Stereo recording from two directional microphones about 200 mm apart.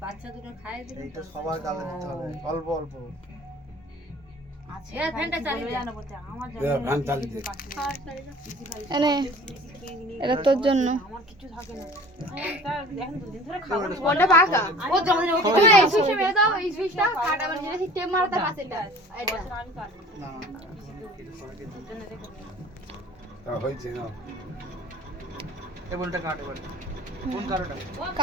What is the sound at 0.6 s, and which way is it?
A man's voice, 5° right (ahead or behind).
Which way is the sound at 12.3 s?
5° right (ahead or behind).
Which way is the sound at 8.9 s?
20° right (ahead or behind).